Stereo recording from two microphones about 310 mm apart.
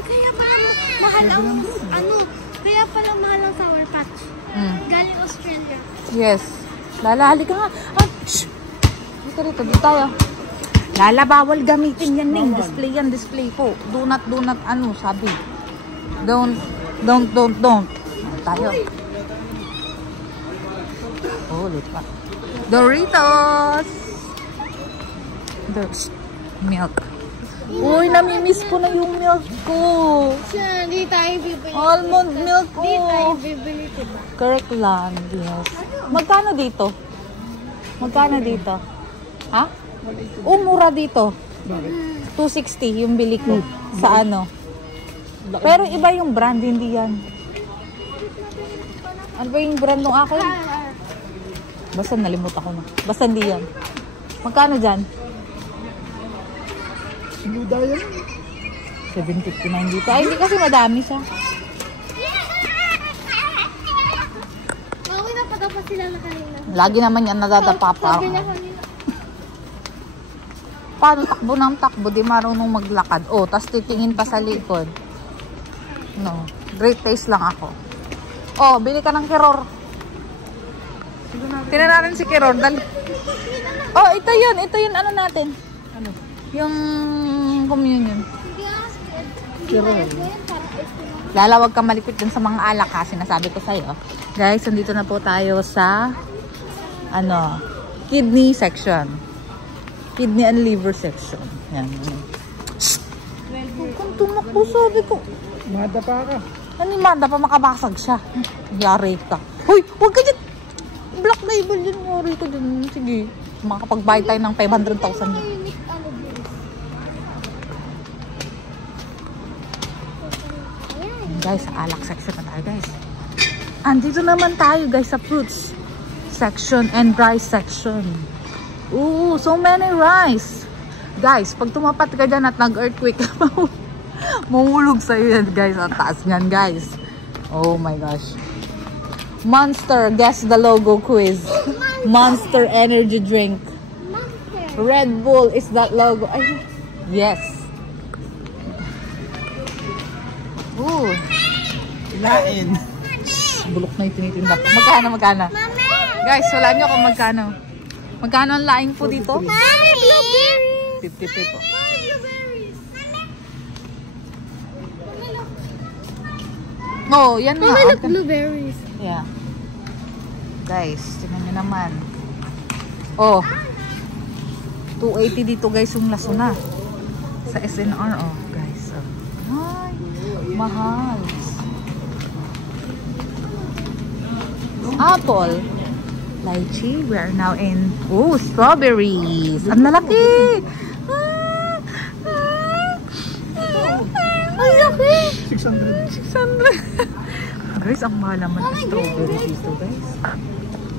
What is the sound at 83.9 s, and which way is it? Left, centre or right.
A woman's voice, centre.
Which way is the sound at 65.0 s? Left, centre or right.
Right.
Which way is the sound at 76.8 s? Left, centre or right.
Centre.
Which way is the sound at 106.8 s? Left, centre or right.
Centre.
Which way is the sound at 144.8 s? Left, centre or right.
Centre.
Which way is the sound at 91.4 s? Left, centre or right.
Centre.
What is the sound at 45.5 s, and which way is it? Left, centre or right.
Speech, centre.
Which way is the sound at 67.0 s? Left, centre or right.
Centre.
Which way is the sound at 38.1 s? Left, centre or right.
Right.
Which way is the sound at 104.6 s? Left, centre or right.
Centre.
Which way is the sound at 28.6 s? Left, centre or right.
Centre.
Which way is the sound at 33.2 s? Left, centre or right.
Right.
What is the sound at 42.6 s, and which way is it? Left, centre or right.
A woman's voice, right.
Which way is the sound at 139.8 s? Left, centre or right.
Centre.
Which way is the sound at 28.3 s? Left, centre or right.
Right.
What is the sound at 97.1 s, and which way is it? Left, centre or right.
Speech, centre.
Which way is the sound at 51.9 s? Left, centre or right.
Right.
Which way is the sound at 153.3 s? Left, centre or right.
Right.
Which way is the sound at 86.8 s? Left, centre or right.
Centre.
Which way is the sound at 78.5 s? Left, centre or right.
Centre.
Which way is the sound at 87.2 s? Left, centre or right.
Centre.